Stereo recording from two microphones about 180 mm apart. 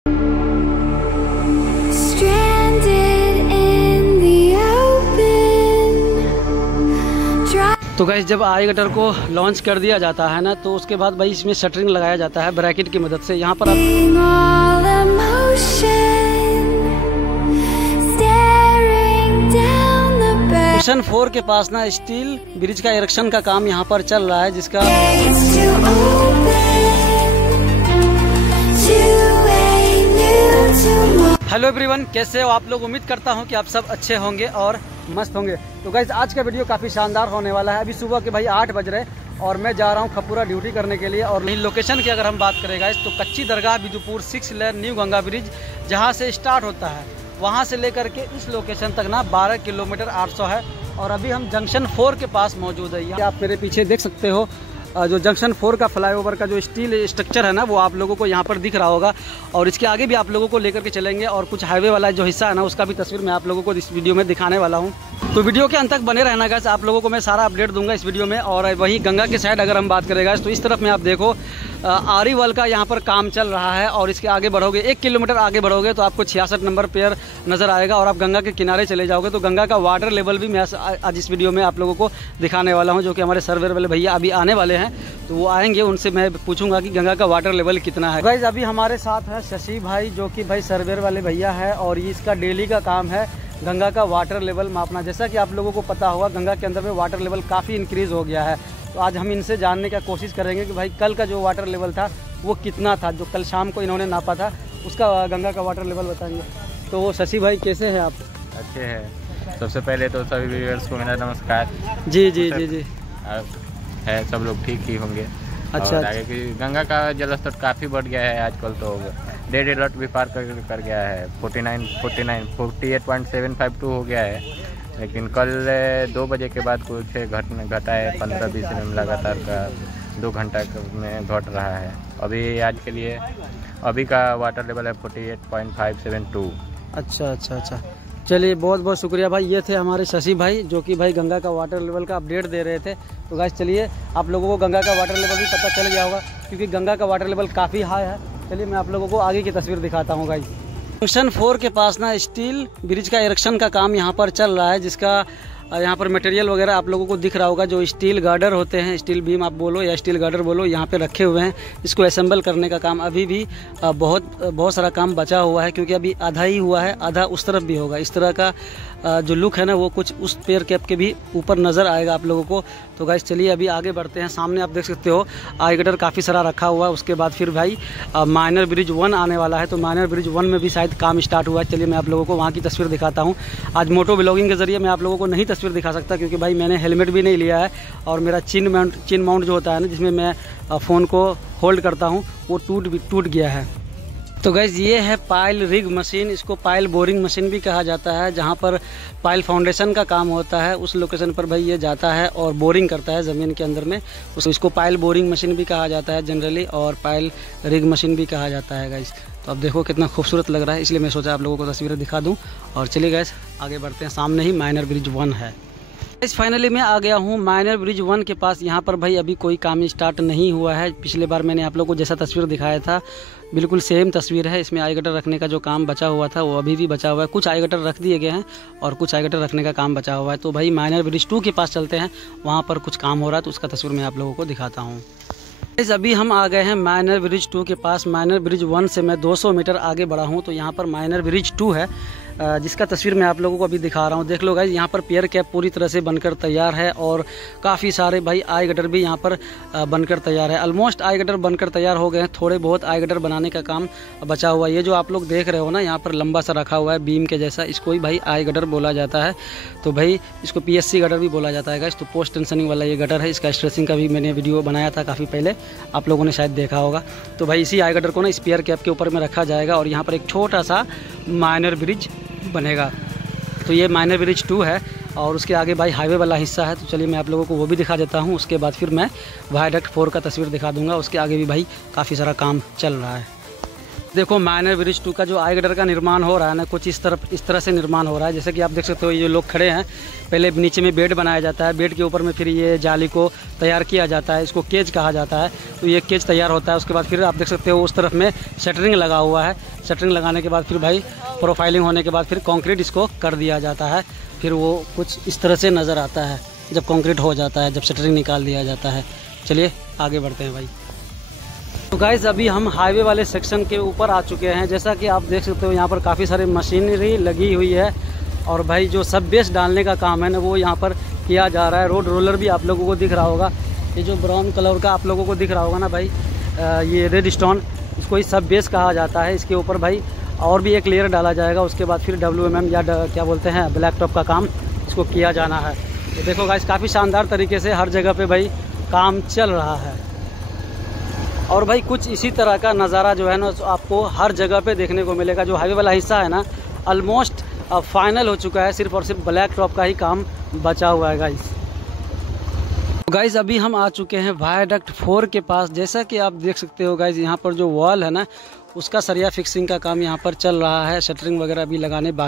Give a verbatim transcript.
तो गाइस जब आई गटर को लॉन्च कर दिया जाता है ना, तो उसके बाद भाई इसमें शटरिंग लगाया जाता है ब्रैकेट की मदद से। यहाँ पर आप मिशन फोर के पास ना स्टील ब्रिज का इरेक्शन का काम यहाँ पर चल रहा है, जिसका हेलो एवरीवन, कैसे हो आप लोग। उम्मीद करता हूँ कि आप सब अच्छे होंगे और मस्त होंगे। तो गाइस आज का वीडियो काफ़ी शानदार होने वाला है। अभी सुबह के भाई आठ बज रहे और मैं जा रहा हूँ खपुरा ड्यूटी करने के लिए। और लोकेशन की अगर हम बात करें गाइस, तो कच्ची दरगाह Bidupur six lane new Ganga bridge जहाँ से स्टार्ट होता है, वहाँ से लेकर के इस लोकेशन तक ना बारह किलोमीटर आठ सौ है। और अभी हम जंक्शन फोर के पास मौजूद है। यहाँ आप मेरे पीछे देख सकते हो जो जंक्शन फोर का फ्लाईओवर का जो स्टील स्ट्रक्चर है ना, वो आप लोगों को यहाँ पर दिख रहा होगा। और इसके आगे भी आप लोगों को लेकर के चलेंगे और कुछ हाईवे वाला जो हिस्सा है ना, उसका भी तस्वीर मैं आप लोगों को इस वीडियो में दिखाने वाला हूँ। तो वीडियो के अंत तक बने रहना गाइस, आप लोगों को मैं सारा अपडेट दूंगा इस वीडियो में। और वहीं गंगा के साइड अगर हम बात करें गाइस, तो इस तरफ में आप देखो आरी वाल का यहाँ पर काम चल रहा है। और इसके आगे बढ़ोगे, एक किलोमीटर आगे बढ़ोगे तो आपको छियासठ नंबर पेयर नज़र आएगा। और आप गंगा के किनारे चले जाओगे तो गंगा का वाटर लेवल भी मैं आज इस वीडियो में आप लोगों को दिखाने वाला हूँ, जो कि हमारे सर्वेयर वाले भैया अभी आने वाले हैं। तो वो आएंगे, उनसे मैं पूछूंगा कि गंगा का वाटर लेवल कितना है। गाइस अभी हमारे साथ है शशि भाई, जो कि भाई सर्वेयर वाले भैया है और ये इसका डेली का काम है गंगा का वाटर लेवल मापना। जैसा कि आप लोगों को पता होगा, गंगा के अंदर में वाटर लेवल काफ़ी इंक्रीज़ हो गया है। तो आज हम इनसे जानने की कोशिश करेंगे कि भाई कल का जो वाटर लेवल था वो कितना था, जो कल शाम को इन्होंने नापा था, उसका गंगा का वाटर लेवल बताएंगे। तो शशि भाई कैसे हैं आप? अच्छे हैं। सबसे पहले तो सभी व्यूअर्स को मेरा नमस्कार। जी जी जी जी है, सब लोग ठीक ही होंगे। अच्छा, और आगे की गंगा का जलस्तर काफ़ी बढ़ गया है आजकल, तो रेड अलर्ट भी पार कर, कर गया है। उनचास, उनचास, अड़तालीस पॉइंट सात पाँच दो हो गया है। लेकिन कल दो बजे के बाद कुछ घटना घटा है, पंद्रह बीस मिनट लगातार का दो घंटा में घट रहा है। अभी आज के लिए अभी का वाटर लेवल है अड़तालीस पॉइंट पाँच सात दो। अच्छा अच्छा अच्छा, चलिए बहुत बहुत शुक्रिया भाई। ये थे हमारे शशि भाई, जो कि भाई गंगा का वाटर लेवल का अपडेट दे रहे थे। तो गाइस चलिए, आप लोगों को गंगा का वाटर लेवल भी पता चल गया होगा, क्योंकि गंगा का वाटर लेवल काफ़ी हाई है। चलिए मैं आप लोगों को आगे की तस्वीर दिखाता हूँ गाइस। जंक्शन फोर के पास ना स्टील ब्रिज का इरेक्शन का काम यहाँ पर चल रहा है, जिसका यहाँ पर मटेरियल वगैरह आप लोगों को दिख रहा होगा। जो स्टील गार्डर होते हैं, स्टील बीम आप बोलो या स्टील गार्डर बोलो, यहाँ पे रखे हुए हैं। इसको असेंबल करने का काम अभी भी बहुत बहुत सारा काम बचा हुआ है, क्योंकि अभी आधा ही हुआ है, आधा उस तरफ भी होगा। इस तरह का जो लुक है ना, वो कुछ उस पेयर कैप के भी ऊपर नज़र आएगा आप लोगों को। तो गाइस चलिए अभी आगे बढ़ते हैं। सामने आप देख सकते हो आई गटर काफ़ी सारा रखा हुआ है। उसके बाद फिर भाई माइनर ब्रिज वन आने वाला है, तो माइनर ब्रिज वन में भी शायद काम स्टार्ट हुआ है। चलिए मैं आप लोगों को वहाँ की तस्वीर दिखाता हूँ। आज मोटो ब्लॉगिंग के जरिए मैं आप लोगों को नहीं तस्वीर दिखा सकता, क्योंकि भाई मैंने हेलमेट भी नहीं लिया है और मेरा चिन माउंट चिन माउंट जो होता है ना, जिसमें मैं फ़ोन को होल्ड करता हूँ, वो टूट भी टूट गया है। तो गाइस ये है पाइल रिग मशीन, इसको पाइल बोरिंग मशीन भी कहा जाता है। जहाँ पर पाइल फाउंडेशन का काम होता है उस लोकेशन पर भाई ये जाता है और बोरिंग करता है ज़मीन के अंदर में, उस इसको पाइल बोरिंग मशीन भी कहा जाता है जनरली, और पाइल रिग मशीन भी कहा जाता है गाइस। तो अब देखो कितना खूबसूरत लग रहा है, इसलिए मैं सोचा आप लोगों को तस्वीरें दिखा दूँ। और चलिए गाइस आगे बढ़ते हैं, सामने ही माइनर ब्रिज वन है। इस फाइनली मैं आ गया हूँ माइनर ब्रिज वन के पास। यहाँ पर भाई अभी कोई काम स्टार्ट नहीं हुआ है। पिछले बार मैंने आप लोगों को जैसा तस्वीर दिखाया था बिल्कुल सेम तस्वीर है। इसमें आई गटर रखने का जो काम बचा हुआ था वो अभी भी बचा हुआ है। कुछ आई गटर रख दिए गए हैं और कुछ आई गटर रखने का काम बचा हुआ है। तो भाई माइनर ब्रिज टू के पास चलते हैं, वहाँ पर कुछ काम हो रहा है, तो उसका तस्वीर मैं आप लोगों को दिखाता हूँ। अभी हम आ गए हैं माइनर ब्रिज टू के पास। माइनर ब्रिज वन से मैं दो सौ मीटर आगे बढ़ा हूँ, तो यहाँ पर माइनर ब्रिज टू है जिसका तस्वीर मैं आप लोगों को अभी दिखा रहा हूँ। देख लो गाइस, यहाँ पर पियर कैप पूरी तरह से बनकर तैयार है और काफ़ी सारे भाई आई गटर भी यहाँ पर बनकर तैयार है। ऑलमोस्ट आई गटर बनकर तैयार हो गए हैं, थोड़े बहुत आई गटर बनाने का काम बचा हुआ है। ये जो आप लोग देख रहे हो ना, यहाँ पर लंबा सा रखा हुआ है बीम के जैसा, इसको ही भाई आई गटर बोला जाता है। तो भाई इसको पी एस सी गटर भी बोला जाता है गाइस। तो पोस्ट टेंशनिंग वाला ये गटर है, इसका स्ट्रेसिंग का भी मैंने वीडियो बनाया था काफ़ी पहले, आप लोगों ने शायद देखा होगा। तो भाई इसी आई गटर को ना इस पियर कैप के ऊपर में रखा जाएगा और यहाँ पर एक छोटा सा माइनर ब्रिज बनेगा। तो ये माइनर ब्रिज टू है और उसके आगे भाई हाईवे वाला हिस्सा है। तो चलिए मैं आप लोगों को वो भी दिखा देता हूँ, उसके बाद फिर मैं वायडक्ट फोर का तस्वीर दिखा दूंगा। उसके आगे भी भाई काफ़ी सारा काम चल रहा है। देखो माइनर ब्रिज टू का जो आई गटर का निर्माण हो रहा है ना, कुछ इस तरफ इस तरह से निर्माण हो रहा है। जैसे कि आप देख सकते हो ये लोग खड़े हैं, पहले नीचे में बेड बनाया जाता है, बेड के ऊपर में फिर ये जाली को तैयार किया जाता है, इसको केज कहा जाता है। तो ये केज तैयार होता है, उसके बाद फिर आप देख सकते हो उस तरफ में शटरिंग लगा हुआ है। शटरिंग लगाने के बाद फिर भाई प्रोफाइलिंग होने के बाद फिर कंक्रीट इसको कर दिया जाता है। फिर वो कुछ इस तरह से नज़र आता है जब कंक्रीट हो जाता है, जब शटरिंग निकाल दिया जाता है। चलिए आगे बढ़ते हैं भाई। तो गाइस अभी हम हाईवे वाले सेक्शन के ऊपर आ चुके हैं। जैसा कि आप देख सकते हो यहाँ पर काफ़ी सारी मशीनरी लगी हुई है और भाई जो सब बेस डालने का काम है ना वो यहाँ पर किया जा रहा है। रोड रोलर भी आप लोगों को दिख रहा होगा, ये जो ब्राउन कलर का आप लोगों को दिख रहा होगा ना भाई, ये रेड स्टोन, इसको ही सब बेस कहा जाता है। इसके ऊपर भाई और भी एक लेयर डाला जाएगा, उसके बाद फिर डब्ल्यू एम एम या क्या बोलते हैं ब्लैक टॉप का काम इसको किया जाना है। तो देखो गाइस काफ़ी शानदार तरीके से हर जगह पे भाई काम चल रहा है और भाई कुछ इसी तरह का नज़ारा जो है ना आपको हर जगह पे देखने को मिलेगा। जो हाईवे वाला हिस्सा है ना ऑलमोस्ट फाइनल हो चुका है, सिर्फ और सिर्फ ब्लैक टॉप का ही काम बचा हुआ है गाइस। गाइस अभी हम आ चुके हैं वायडक्ट फोर के पास। जैसा कि आप देख सकते हो गाइस, यहाँ पर जो वॉल है ना उसका सरिया फिक्सिंग का काम यहाँ पर चल रहा है। शटरिंग वगैरह भी लगाने बाकी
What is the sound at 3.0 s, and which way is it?
Music, centre (ahead or behind).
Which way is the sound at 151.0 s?
30° right (ahead or behind).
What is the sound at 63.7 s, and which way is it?
Speech, 20° right (ahead or behind).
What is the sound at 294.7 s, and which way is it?
Speech, 15° right (ahead or behind).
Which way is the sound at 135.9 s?
10° left (ahead or behind).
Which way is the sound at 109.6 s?
5° right (ahead or behind).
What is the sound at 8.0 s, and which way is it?
Speech, 10° right (ahead or behind).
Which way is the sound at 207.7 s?
5° right (ahead or behind).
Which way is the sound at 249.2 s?
15° right (ahead or behind).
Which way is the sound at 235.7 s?
20° right (ahead or behind).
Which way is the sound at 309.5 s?
50° right (ahead or behind).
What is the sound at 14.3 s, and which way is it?
Music, centre (ahead or behind).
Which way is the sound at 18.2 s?
Centre (ahead or behind).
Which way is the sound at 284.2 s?
20° right (ahead or behind).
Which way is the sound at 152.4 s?
5° right (ahead or behind).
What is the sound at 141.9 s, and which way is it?
Speech, 10° right (ahead or behind).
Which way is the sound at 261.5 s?
Centre (ahead or behind).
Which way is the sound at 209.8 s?
25° right (ahead or behind).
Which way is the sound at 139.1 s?
10° right (ahead or behind).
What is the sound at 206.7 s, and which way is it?
A man's voice, 20° right (ahead or behind).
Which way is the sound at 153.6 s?
25° right (ahead or behind).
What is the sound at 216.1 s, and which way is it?
A man's voice, 20° right (ahead or behind).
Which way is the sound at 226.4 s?
10° right (ahead or behind).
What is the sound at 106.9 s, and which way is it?
Speech, 5° right (ahead or behind).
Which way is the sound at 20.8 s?
35° right (ahead or behind).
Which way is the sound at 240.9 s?
Centre (ahead or behind).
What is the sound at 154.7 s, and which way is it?
Speech, 5° left (ahead or behind).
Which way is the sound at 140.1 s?
50° right (ahead or behind).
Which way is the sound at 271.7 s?
Centre (ahead or behind).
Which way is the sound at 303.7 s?
30° right (ahead or behind).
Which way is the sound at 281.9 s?
15° right (ahead or behind).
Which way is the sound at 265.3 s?
15° left (ahead or behind).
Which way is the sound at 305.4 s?
5° left (ahead or behind).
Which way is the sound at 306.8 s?
20° right (ahead or behind).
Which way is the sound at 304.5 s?
15° right (ahead or behind).